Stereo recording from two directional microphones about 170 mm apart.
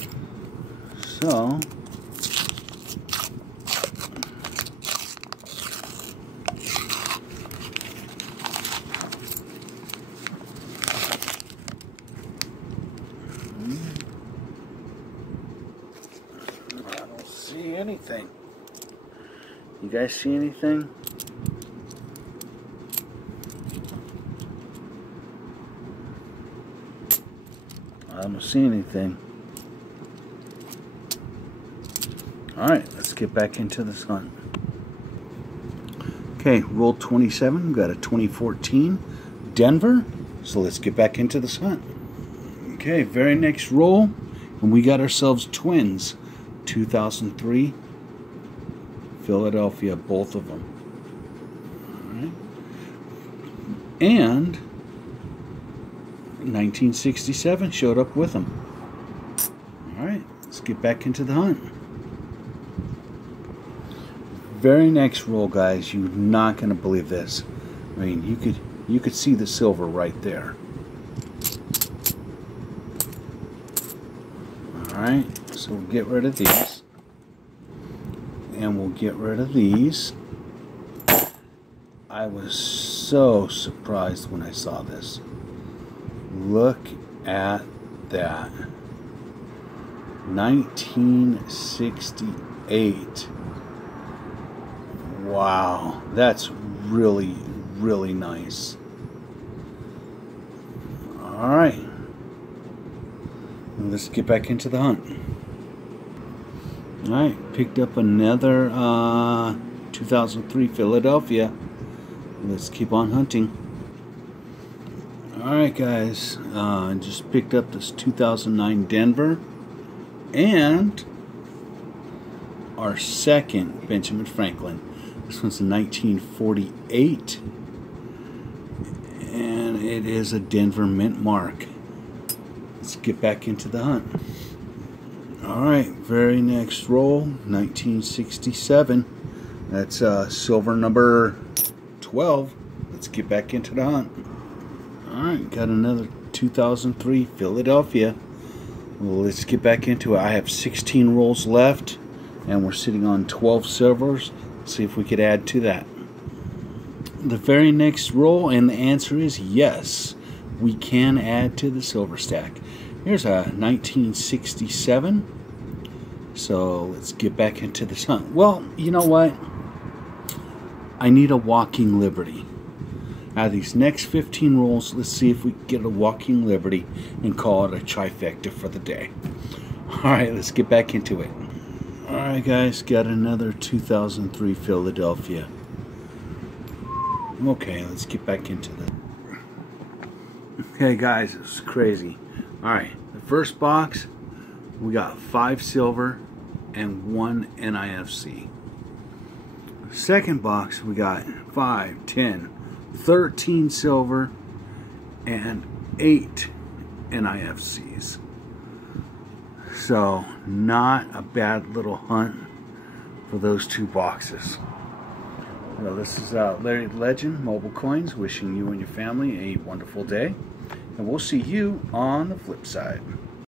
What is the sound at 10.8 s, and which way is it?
Crumpling, 15° right (ahead or behind).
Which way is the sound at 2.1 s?
25° right (ahead or behind).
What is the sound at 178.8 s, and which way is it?
Speech, centre (ahead or behind).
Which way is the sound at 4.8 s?
25° right (ahead or behind).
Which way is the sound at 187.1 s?
Centre (ahead or behind).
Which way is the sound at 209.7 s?
15° left (ahead or behind).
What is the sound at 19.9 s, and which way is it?
Speech, 10° left (ahead or behind).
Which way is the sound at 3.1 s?
25° right (ahead or behind).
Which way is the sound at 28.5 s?
10° left (ahead or behind).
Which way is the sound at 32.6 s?
10° left (ahead or behind).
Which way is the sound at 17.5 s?
30° left (ahead or behind).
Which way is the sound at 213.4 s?
10° left (ahead or behind).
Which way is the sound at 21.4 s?
25° right (ahead or behind).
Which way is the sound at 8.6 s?
25° right (ahead or behind).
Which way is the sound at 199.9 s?
15° left (ahead or behind).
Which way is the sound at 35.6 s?
Centre (ahead or behind).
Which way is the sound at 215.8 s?
10° left (ahead or behind).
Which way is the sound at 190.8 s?
15° left (ahead or behind).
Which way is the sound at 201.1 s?
15° left (ahead or behind).